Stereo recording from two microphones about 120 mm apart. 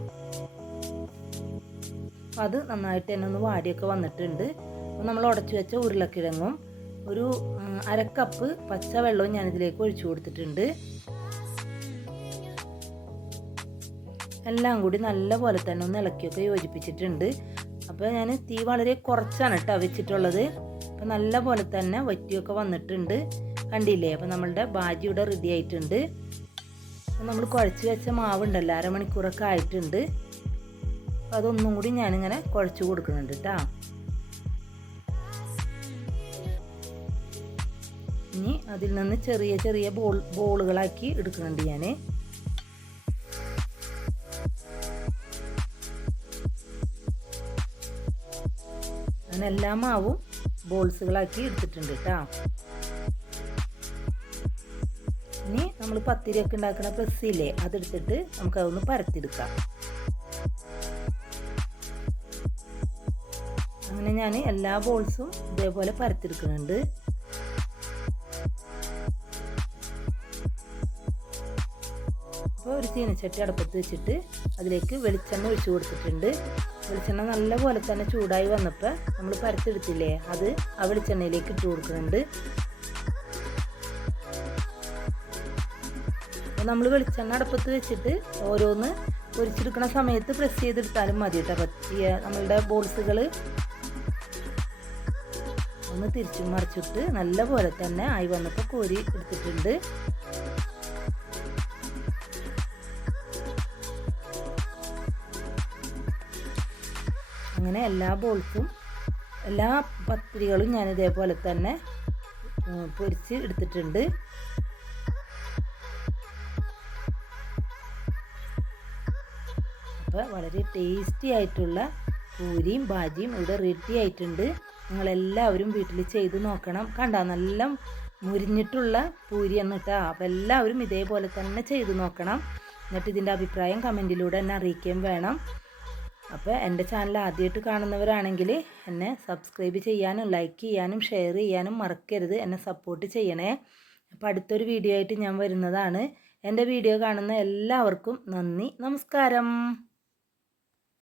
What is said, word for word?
അപ്പോൾ അത് നന്നായിട്ട് തന്നെ ഒന്ന് വാടിയൊക്കെ വന്നിട്ടുണ്ട്. അപ്പോൾ നമ്മൾ ഉടച്ചു വെച്ച ഉരുളക്കിഴങ്ങും ഒരു അരക്കപ്പ് പച്ച വെള്ളവും ഞാനിതിലേക്ക് ഒഴിച്ചു കൊടുത്തിട്ടുണ്ട്. എല്ലാം കൂടി നല്ലപോലെ തന്നെ ഒന്ന് ഇളക്കിയൊക്കെ യോജിപ്പിച്ചിട്ടുണ്ട്. അപ്പോൾ ഞാൻ തീ വളരെ കുറച്ചാണ് കേട്ടോ വെച്ചിട്ടുള്ളത്. അപ്പോൾ നല്ല പോലെ തന്നെ വറ്റിയൊക്കെ വന്നിട്ടുണ്ട്, കണ്ടില്ലേ? അപ്പോൾ നമ്മളുടെ ബാജി ഇവിടെ റെഡി ആയിട്ടുണ്ട്. നമ്മൾ കുഴച്ച് വെച്ച മാവുണ്ടല്ലോ അരമണിക്കൂറൊക്കെ ആയിട്ടുണ്ട്. അപ്പോൾ അതൊന്നും കൂടി ഞാനിങ്ങനെ കുഴച്ച് കൊടുക്കുന്നുണ്ട് കേട്ടോ. ഇനി അതിൽ നിന്ന് ചെറിയ ചെറിയ ബോൾ ബോളുകളാക്കി എടുക്കുന്നുണ്ട് ഞാൻ. അങ്ങനെ എല്ലാ മാവും ബോൾസുകളാക്കി എടുത്തിട്ടുണ്ട് കേട്ടോ. ഇനി നമ്മൾ പത്തിരിയൊക്കെ ഉണ്ടാക്കുന്ന പ്രസ്സില്ലേ, അതെടുത്തിട്ട് നമുക്കതൊന്ന് പരത്തിയെടുക്കാം. അങ്ങനെ ഞാൻ എല്ലാ ബോൾസും ഇതേപോലെ പരത്തിയെടുക്കുന്നുണ്ട്. അപ്പോൾ ഒരു ചീനച്ചട്ടി അടുപ്പത്ത് വെച്ചിട്ട് അതിലേക്ക് വെളിച്ചെണ്ണ ഒഴിച്ചു കൊടുത്തിട്ടുണ്ട്. വെളിച്ചെണ്ണ നല്ലപോലെ തന്നെ ചൂടായി വന്നപ്പോൾ നമ്മൾ പരത്തെടുത്തില്ലേ, അത് ആ വെളിച്ചെണ്ണയിലേക്ക് ഇട്ട് കൊടുക്കുന്നുണ്ട്. അപ്പോൾ നമ്മൾ വെളിച്ചെണ്ണ അടുപ്പത്ത് വെച്ചിട്ട് ഓരോന്ന് പൊരിച്ചെടുക്കുന്ന സമയത്ത് പ്രസ് ചെയ്തെടുത്താലും മതി കേട്ടോ. പറ്റിയ നമ്മളുടെ ബോൾസുകൾ ഒന്ന് തിരിച്ചും മറിച്ചിട്ട് നല്ലപോലെ തന്നെ ആയി വന്നപ്പോൾ കോരി എടുത്തിട്ടുണ്ട്. അങ്ങനെ എല്ലാ ബോൾസും എല്ലാ പത്തിരികളും ഞാൻ ഇതേപോലെ തന്നെ പൊരിച്ച് എടുത്തിട്ടുണ്ട്. അപ്പോൾ വളരെ ടേസ്റ്റി ആയിട്ടുള്ള പൂരിയും ബാജിയും ഇവിടെ റെഡി ആയിട്ടുണ്ട്. നിങ്ങളെല്ലാവരും വീട്ടിൽ ചെയ്ത് നോക്കണം. കണ്ടോ, നല്ല മുരിഞ്ഞിട്ടുള്ള പൂരിയാണ് കേട്ടോ. അപ്പോൾ എല്ലാവരും ഇതേപോലെ തന്നെ ചെയ്ത് നോക്കണം. എന്നിട്ട് ഇതിൻ്റെ അഭിപ്രായം കമൻറ്റിലൂടെ എന്നെ അറിയിക്കുകയും വേണം. അപ്പോൾ എൻ്റെ ചാനൽ ആദ്യമായിട്ട് കാണുന്നവരാണെങ്കിൽ എന്നെ സബ്സ്ക്രൈബ് ചെയ്യാനും ലൈക്ക് ചെയ്യാനും ഷെയർ ചെയ്യാനും മറക്കരുത്. എന്നെ സപ്പോർട്ട് ചെയ്യണേ. അപ്പോൾ അടുത്തൊരു വീഡിയോ ആയിട്ട് ഞാൻ വരുന്നതാണ്. എൻ്റെ വീഡിയോ കാണുന്ന എല്ലാവർക്കും നന്ദി, നമസ്കാരം.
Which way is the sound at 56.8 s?
10° right (ahead or behind).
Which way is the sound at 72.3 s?
10° right (ahead or behind).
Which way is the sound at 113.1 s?
15° right (ahead or behind).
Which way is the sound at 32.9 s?
25° right (ahead or behind).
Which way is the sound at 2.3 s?
15° right (ahead or behind).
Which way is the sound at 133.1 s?
15° right (ahead or behind).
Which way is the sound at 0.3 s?
10° right (ahead or behind).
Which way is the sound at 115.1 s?
5° left (ahead or behind).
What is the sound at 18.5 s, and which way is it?
Speech, centre (ahead or behind).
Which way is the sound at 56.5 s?
20° right (ahead or behind).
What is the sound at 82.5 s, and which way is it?
Music, centre (ahead or behind).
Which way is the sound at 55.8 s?
10° right (ahead or behind).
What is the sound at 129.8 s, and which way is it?
Speech, 15° right (ahead or behind).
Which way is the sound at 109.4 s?
20° right (ahead or behind).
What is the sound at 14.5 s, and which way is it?
Speech, 5° right (ahead or behind).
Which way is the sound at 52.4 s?
Centre (ahead or behind).